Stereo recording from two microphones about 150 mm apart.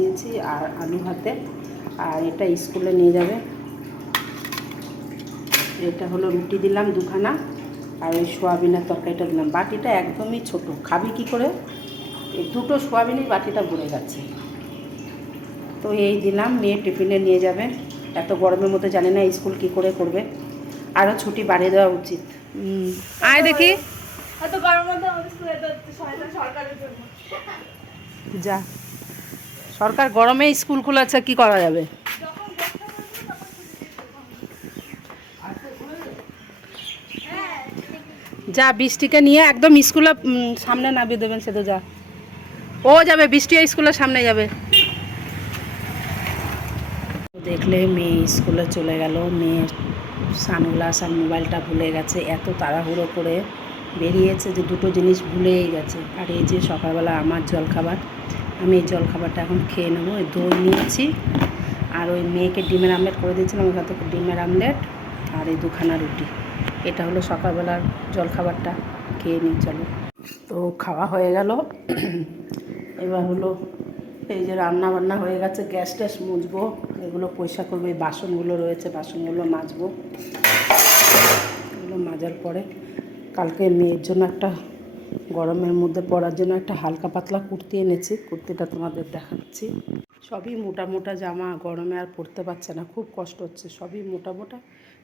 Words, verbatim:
দিয়েছি আর আলু ভাতে, আর এটা স্কুলে নিয়ে যাবে। এটা হলো রুটি দিলাম দুখানা, আর ওই সোয়াবিনের তরকারিটা দিলাম। বাটিটা একদমই ছোট, খাবি কি করে? এই দুটো সোয়াবিনই বাটিটা ভরে যাচ্ছে। তো এই দিলাম, মেয়ে টিফিনে নিয়ে যাবে। এত গরমের মধ্যে জানি না স্কুল কি করে করবে, আরও ছুটি বাড়িয়ে দেওয়া উচিত। আয় দেখি এত গরমের মধ্যে আমাদের স্কুলে সরকারের জন্য যা সরকার গরমে স্কুল খোলাচ্ছে, কি করা যাবে? যা বৃষ্টিকে নিয়ে একদম স্কুলের সামনে নামিয়ে দেবেন, সে তো যা ও যাবে, বৃষ্টি স্কুলের সামনে যাবে। দেখলে মেয়ে স্কুলে চলে গেল, মেয়ের সানগ্লাস আর মোবাইলটা ভুলে গেছে। এত তাড়াহুড়ো করে বেরিয়েছে যে দুটো জিনিস ভুলেই গেছে। আর এই যে সকালবেলা আমার জলখাবার, আমি এই জলখাবারটা এখন খেয়ে নেবো। দই নিয়েছি, আর ওই মেয়েকে ডিমের আমলেট করে দিয়েছিলাম, ওখান থেকে ডিমের আমলেট আর এই দুখানা রুটি। এটা হলো সকালবেলার জলখাবারটা, খেয়ে নিই চলো। তো খাওয়া হয়ে গেল, এবার হলো এই যে রান্না বান্না হয়ে গেছে, গ্যাস ট্যাস মুছবো, এগুলো পরিষ্কার করবো। এই বাসনগুলো রয়েছে, বাসনগুলো মাজবো। এগুলো মাজার পরে কালকে মেয়ের জন্য একটা গরমের মধ্যে পরার জন্য একটা হালকা পাতলা কুর্তি এনেছি, কুর্তিটা তোমাদের দেখাচ্ছি। সবই মোটা মোটা জামা, গরমে আর পরতে পারছে না, খুব কষ্ট হচ্ছে। সবই মোটা মোটা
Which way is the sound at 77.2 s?
15° left (ahead or behind).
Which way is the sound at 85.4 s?
15° left (ahead or behind).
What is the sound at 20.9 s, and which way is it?
A woman's voice, centre (ahead or behind).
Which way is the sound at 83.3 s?
20° left (ahead or behind).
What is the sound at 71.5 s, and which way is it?
Speech, 25° left (ahead or behind).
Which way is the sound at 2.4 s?
5° left (ahead or behind).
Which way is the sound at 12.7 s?
Centre (ahead or behind).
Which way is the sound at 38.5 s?
30° left (ahead or behind).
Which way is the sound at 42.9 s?
Centre (ahead or behind).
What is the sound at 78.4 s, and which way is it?
A woman's voice, 5° left (ahead or behind).